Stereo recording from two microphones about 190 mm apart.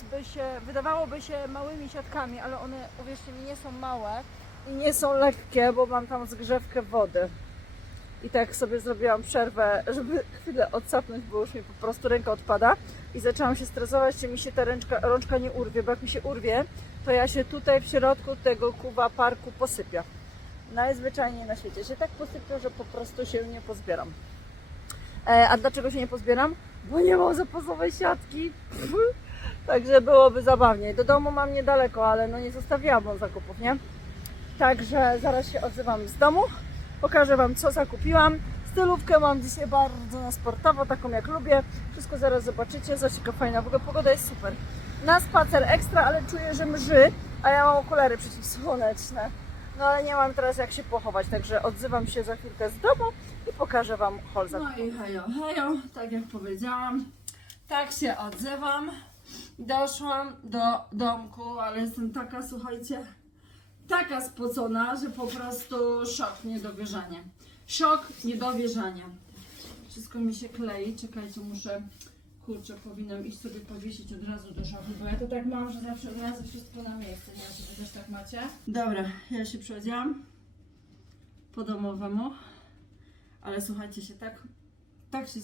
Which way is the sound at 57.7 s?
5° left (ahead or behind).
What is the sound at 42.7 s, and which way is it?
A woman's voice, 10° left (ahead or behind).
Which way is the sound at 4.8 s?
15° left (ahead or behind).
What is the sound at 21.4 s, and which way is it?
Speech, 20° left (ahead or behind).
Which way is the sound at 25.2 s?
15° left (ahead or behind).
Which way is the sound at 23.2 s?
20° left (ahead or behind).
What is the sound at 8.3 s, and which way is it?
Speech, 15° left (ahead or behind).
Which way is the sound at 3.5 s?
5° left (ahead or behind).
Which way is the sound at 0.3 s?
5° right (ahead or behind).